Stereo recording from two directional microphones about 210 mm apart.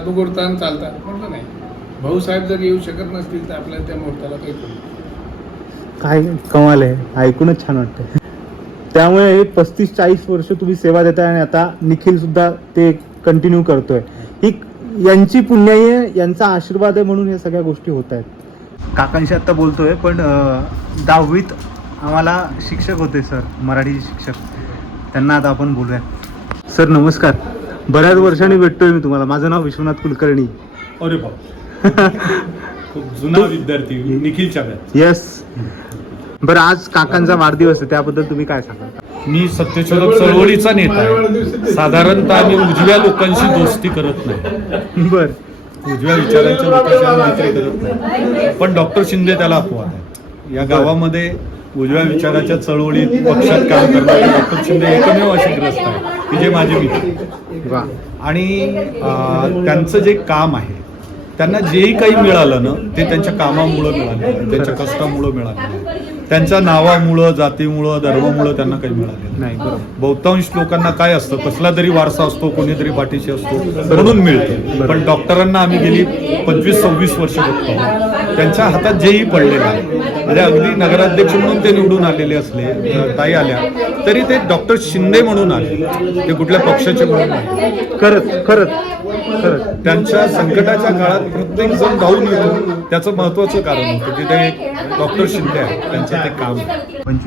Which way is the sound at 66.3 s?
Centre (ahead or behind).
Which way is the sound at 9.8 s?
40° right (ahead or behind).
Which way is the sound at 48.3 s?
5° right (ahead or behind).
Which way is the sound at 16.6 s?
40° right (ahead or behind).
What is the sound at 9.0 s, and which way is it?
Speech, 25° right (ahead or behind).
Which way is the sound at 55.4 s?
Centre (ahead or behind).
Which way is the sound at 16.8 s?
20° right (ahead or behind).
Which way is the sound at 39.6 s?
10° right (ahead or behind).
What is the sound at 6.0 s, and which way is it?
Speech, 15° right (ahead or behind).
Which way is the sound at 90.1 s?
5° right (ahead or behind).